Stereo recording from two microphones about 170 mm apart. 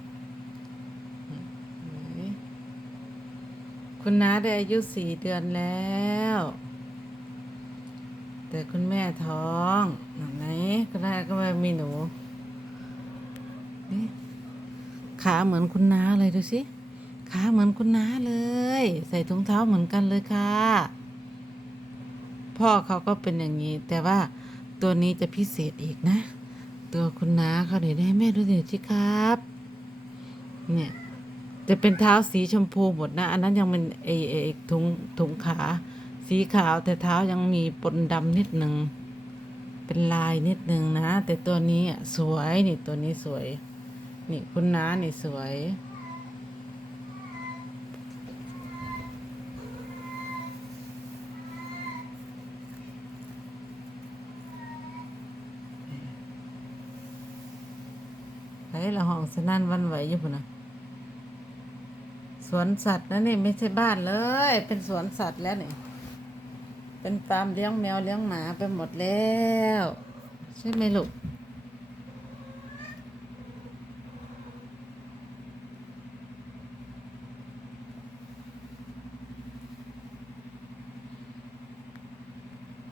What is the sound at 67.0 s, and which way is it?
A woman's voice, 15° left (ahead or behind).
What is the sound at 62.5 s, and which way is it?
A woman's voice, 10° left (ahead or behind).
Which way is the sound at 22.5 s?
5° left (ahead or behind).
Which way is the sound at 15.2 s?
5° right (ahead or behind).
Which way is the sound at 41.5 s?
5° left (ahead or behind).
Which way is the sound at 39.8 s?
10° left (ahead or behind).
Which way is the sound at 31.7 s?
5° left (ahead or behind).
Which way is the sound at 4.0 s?
5° left (ahead or behind).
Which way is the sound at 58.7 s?
10° left (ahead or behind).